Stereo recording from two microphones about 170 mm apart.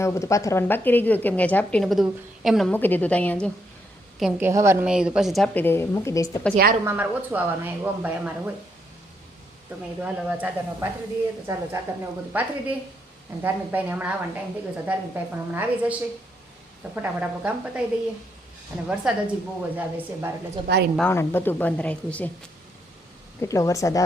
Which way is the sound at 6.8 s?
10° right (ahead or behind).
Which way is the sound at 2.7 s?
10° left (ahead or behind).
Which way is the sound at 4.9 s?
5° right (ahead or behind).